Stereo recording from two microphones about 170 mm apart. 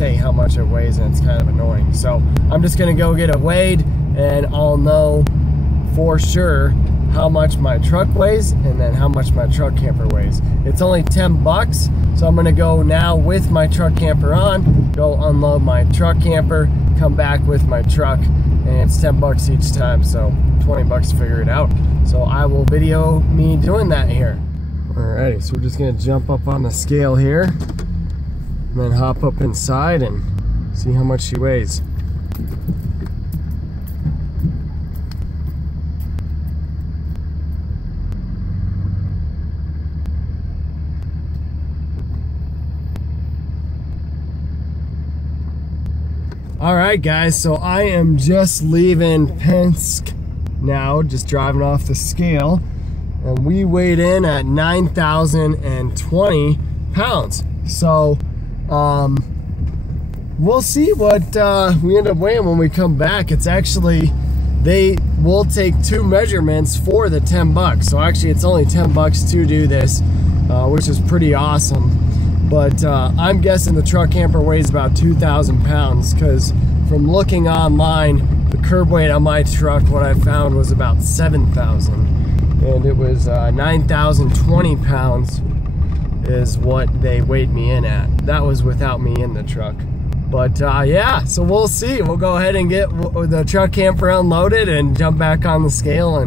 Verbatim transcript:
saying how much it weighs, and it's kind of annoying. So I'm just gonna go get it weighed, and I'll know for sure how much my truck weighs and then how much my truck camper weighs. It's only ten bucks, so I'm gonna go now with my truck camper on, go unload my truck camper, come back with my truck, and it's ten bucks each time, so twenty bucks to figure it out. So I will video me doing that here. Alrighty, so we're just gonna jump up on the scale here and then hop up inside and see how much she weighs. Alright guys, so I am just leaving Penske now, just driving off the scale, and we weighed in at nine thousand twenty pounds. So um, we'll see what uh, we end up weighing when we come back. It's actually, they will take two measurements for the ten bucks. So actually it's only ten bucks to do this, uh, which is pretty awesome. But uh, I'm guessing the truck camper weighs about two thousand pounds, because from looking online, the curb weight on my truck, what I found was about seven thousand. And it was uh, nine thousand twenty pounds is what they weighed me in at. That was without me in the truck. But uh, yeah, so we'll see. We'll go ahead and get the truck camper unloaded and jump back on the scale and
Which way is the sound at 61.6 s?
20° left (ahead or behind).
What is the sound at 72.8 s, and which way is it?
Speech, 20° left (ahead or behind).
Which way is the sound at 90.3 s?
20° left (ahead or behind).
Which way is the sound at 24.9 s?
30° right (ahead or behind).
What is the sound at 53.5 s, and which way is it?
Speech, 10° left (ahead or behind).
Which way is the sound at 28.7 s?
30° right (ahead or behind).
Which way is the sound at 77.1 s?
20° left (ahead or behind).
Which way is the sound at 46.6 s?
20° left (ahead or behind).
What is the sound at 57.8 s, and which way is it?
Speech, 25° left (ahead or behind).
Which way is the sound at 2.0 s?
20° left (ahead or behind).